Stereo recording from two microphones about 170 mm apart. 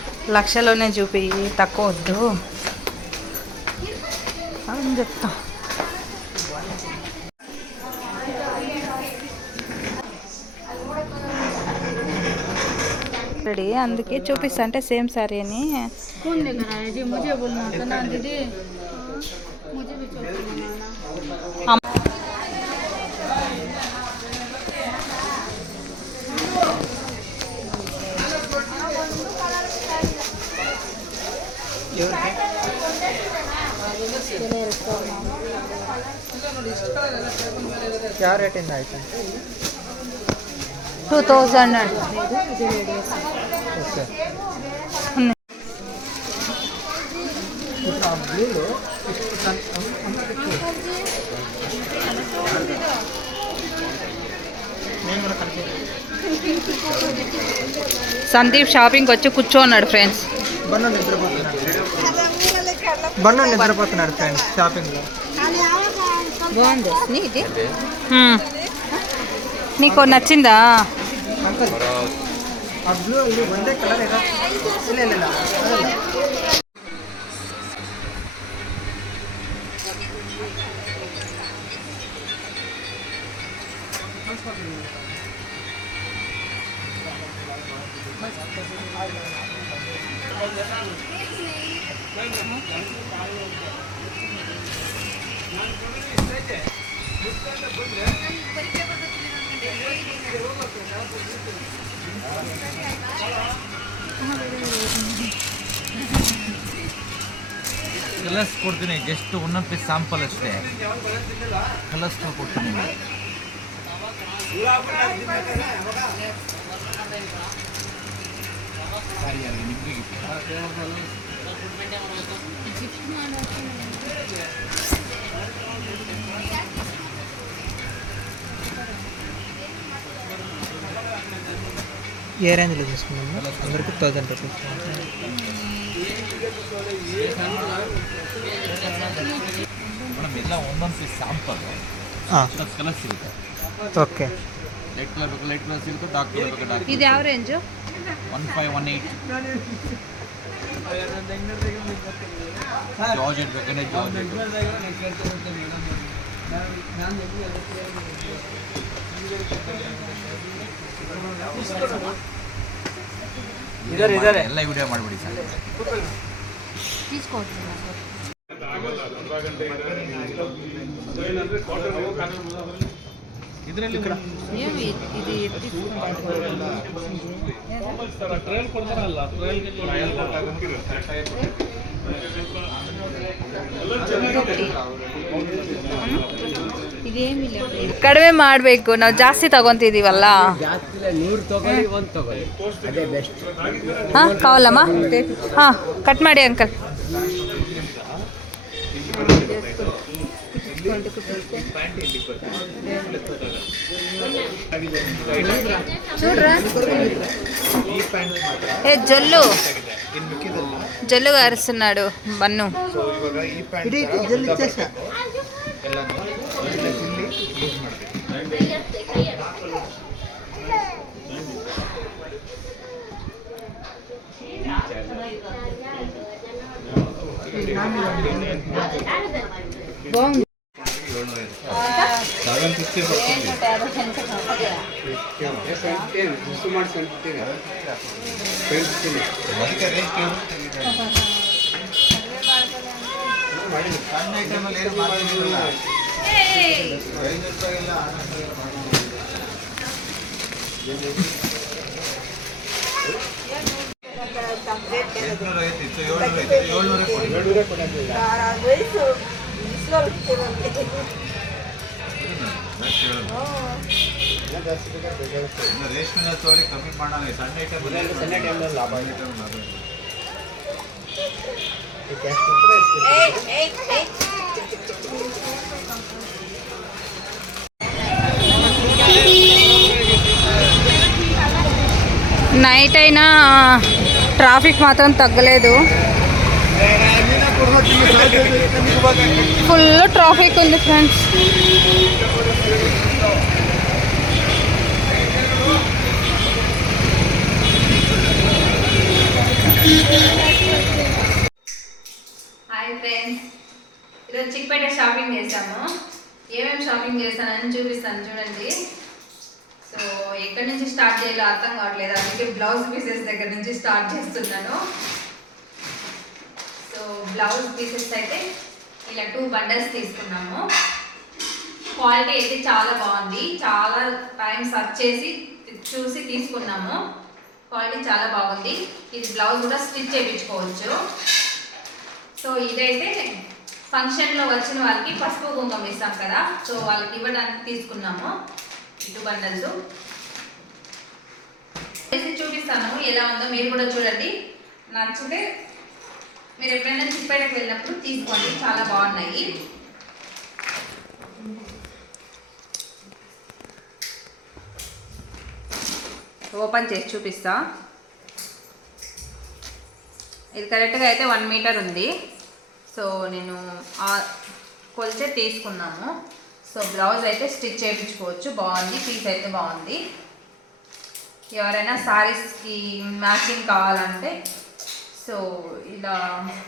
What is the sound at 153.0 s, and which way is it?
Speech, 15° right (ahead or behind).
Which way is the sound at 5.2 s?
10° left (ahead or behind).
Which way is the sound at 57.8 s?
Centre (ahead or behind).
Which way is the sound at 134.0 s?
65° right (ahead or behind).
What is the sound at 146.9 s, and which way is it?
Speech, 70° right (ahead or behind).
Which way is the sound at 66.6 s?
75° right (ahead or behind).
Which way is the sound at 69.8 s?
15° right (ahead or behind).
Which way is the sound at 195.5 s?
15° right (ahead or behind).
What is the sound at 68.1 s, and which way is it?
Speech, 10° right (ahead or behind).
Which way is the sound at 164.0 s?
10° left (ahead or behind).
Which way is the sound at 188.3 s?
5° right (ahead or behind).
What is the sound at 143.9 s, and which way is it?
Speech, 5° right (ahead or behind).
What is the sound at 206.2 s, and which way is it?
Speech, 60° left (ahead or behind).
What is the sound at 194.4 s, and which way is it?
A woman's voice, 45° left (ahead or behind).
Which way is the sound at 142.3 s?
45° right (ahead or behind).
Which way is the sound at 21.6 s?
Centre (ahead or behind).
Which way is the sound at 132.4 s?
55° right (ahead or behind).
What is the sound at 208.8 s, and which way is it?
Speech, 15° left (ahead or behind).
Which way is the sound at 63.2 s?
20° right (ahead or behind).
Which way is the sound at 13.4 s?
5° right (ahead or behind).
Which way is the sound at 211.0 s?
Centre (ahead or behind).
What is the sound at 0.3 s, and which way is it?
A woman's voice, 5° right (ahead or behind).